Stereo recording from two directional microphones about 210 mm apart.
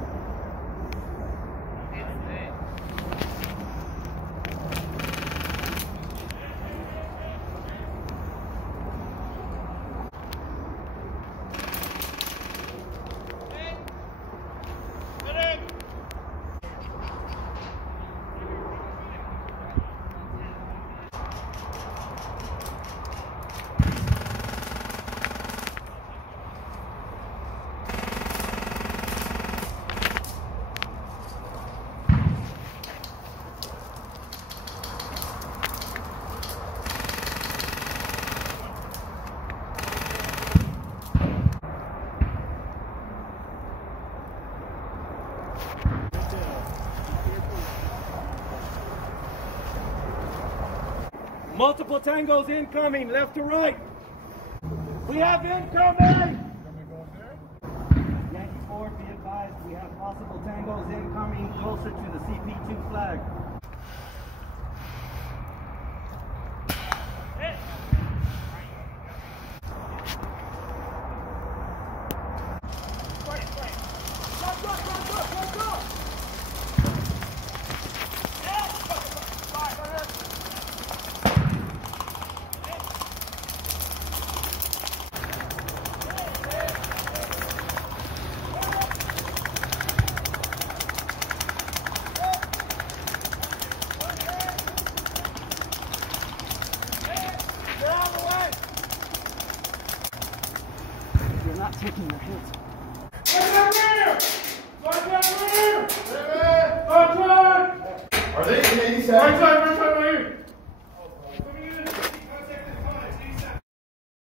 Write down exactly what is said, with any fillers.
Multiple tangos incoming, left to right. We have incoming! Yankee four, be advised, we have possible tangos incoming closer to the C P two flag. Not taking your hits. Are they in eighty-seven? Right side, right side, right here.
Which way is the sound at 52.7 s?
50° left (ahead or behind).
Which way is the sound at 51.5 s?
30° left (ahead or behind).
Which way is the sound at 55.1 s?
40° right (ahead or behind).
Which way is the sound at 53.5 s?
30° left (ahead or behind).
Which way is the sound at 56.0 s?
20° right (ahead or behind).